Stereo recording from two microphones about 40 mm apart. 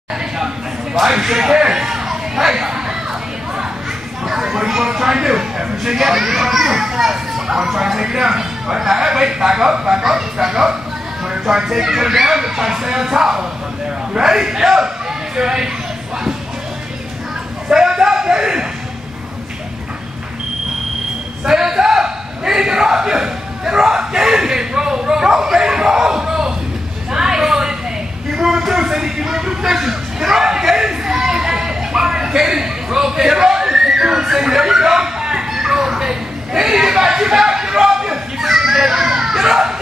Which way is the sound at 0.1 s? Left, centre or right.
Centre.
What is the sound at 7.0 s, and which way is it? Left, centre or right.
A man's voice, centre.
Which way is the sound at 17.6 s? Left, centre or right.
Centre.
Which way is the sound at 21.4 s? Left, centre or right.
Centre.